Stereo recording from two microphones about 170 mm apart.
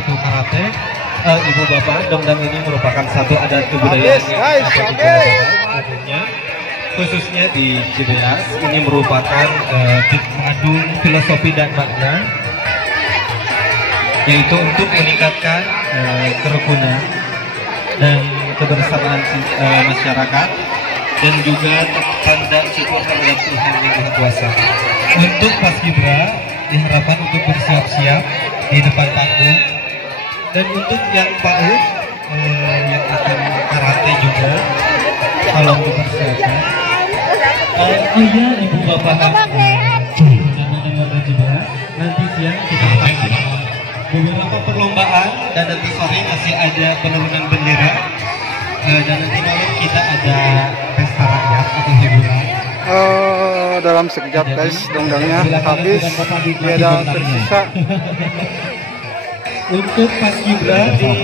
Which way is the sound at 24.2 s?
65° left (ahead or behind).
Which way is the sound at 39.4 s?
60° right (ahead or behind).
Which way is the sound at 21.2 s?
45° left (ahead or behind).